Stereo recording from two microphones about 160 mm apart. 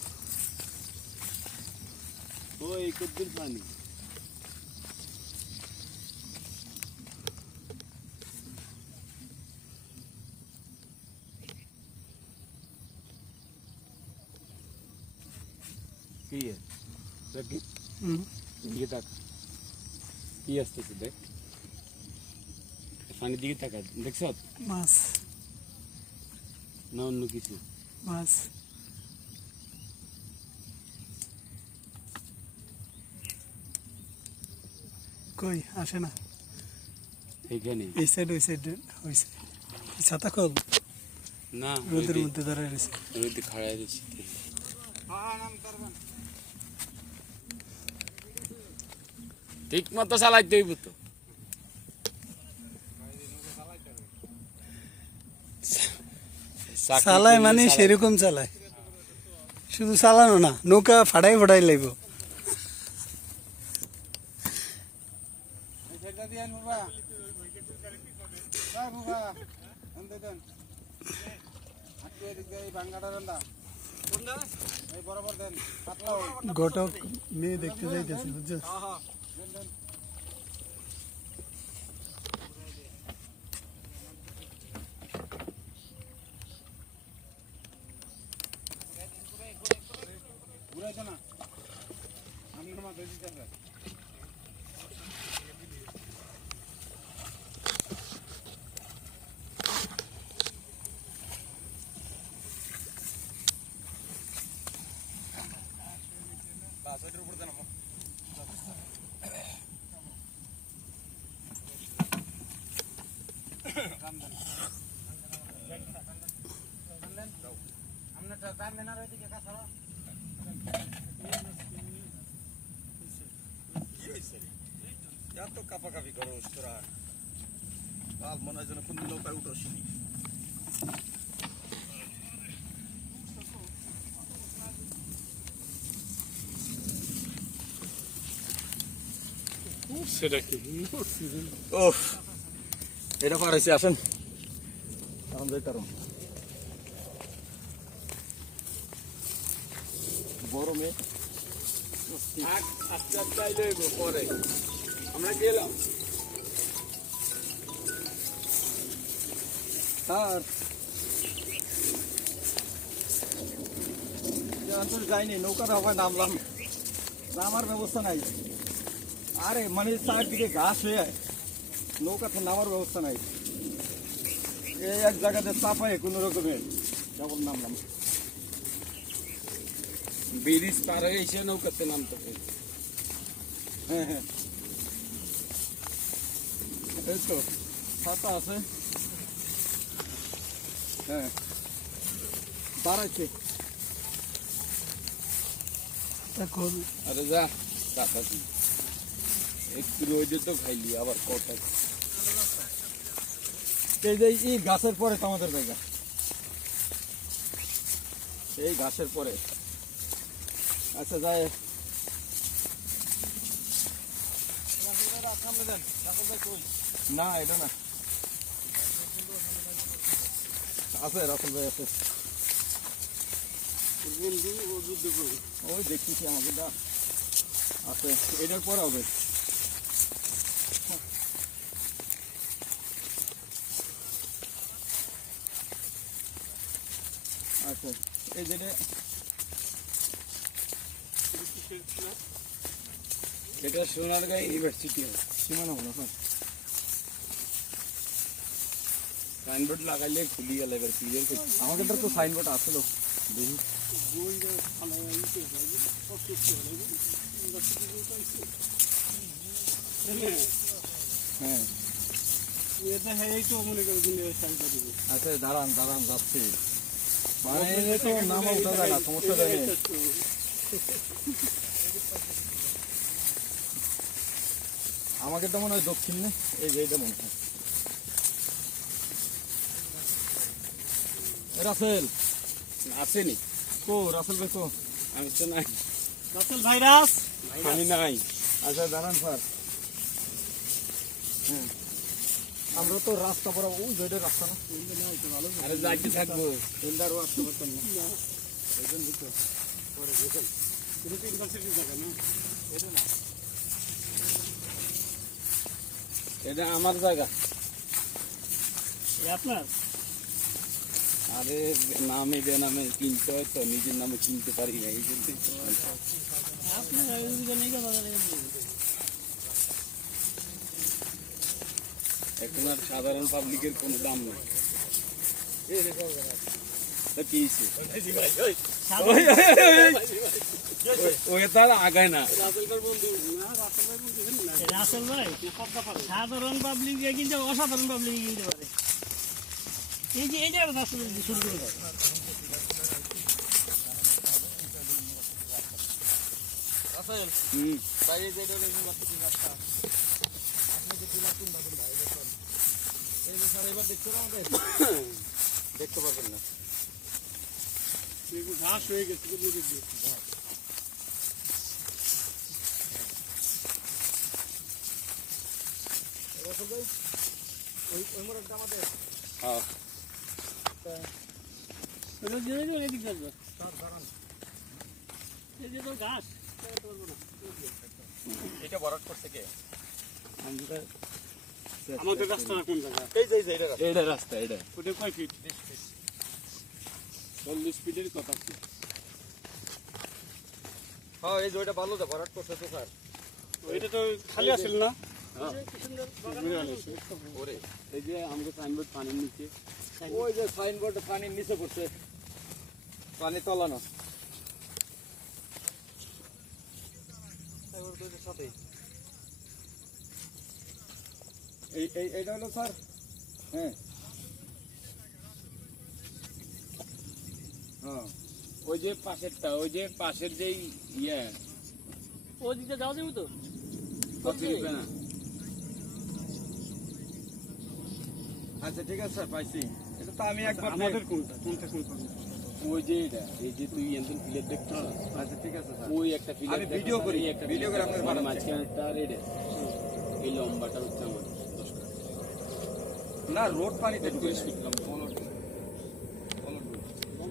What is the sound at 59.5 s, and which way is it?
Speech, 5° left (ahead or behind).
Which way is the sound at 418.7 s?
25° left (ahead or behind).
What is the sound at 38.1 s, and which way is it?
Speech, 20° left (ahead or behind).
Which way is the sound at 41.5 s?
45° right (ahead or behind).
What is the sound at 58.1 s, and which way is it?
A man's voice, 20° left (ahead or behind).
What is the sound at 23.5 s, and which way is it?
Speech, 45° right (ahead or behind).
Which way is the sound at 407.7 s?
45° left (ahead or behind).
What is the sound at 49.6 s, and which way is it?
Speech, 5° right (ahead or behind).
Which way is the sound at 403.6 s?
30° left (ahead or behind).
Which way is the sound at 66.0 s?
35° right (ahead or behind).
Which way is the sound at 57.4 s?
15° left (ahead or behind).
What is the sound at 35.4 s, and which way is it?
Speech, 15° left (ahead or behind).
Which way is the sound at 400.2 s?
30° left (ahead or behind).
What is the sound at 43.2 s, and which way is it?
Speech, 45° right (ahead or behind).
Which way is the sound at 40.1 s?
20° left (ahead or behind).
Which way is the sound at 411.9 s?
20° left (ahead or behind).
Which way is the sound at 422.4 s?
25° left (ahead or behind).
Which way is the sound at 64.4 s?
25° left (ahead or behind).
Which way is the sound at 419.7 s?
15° left (ahead or behind).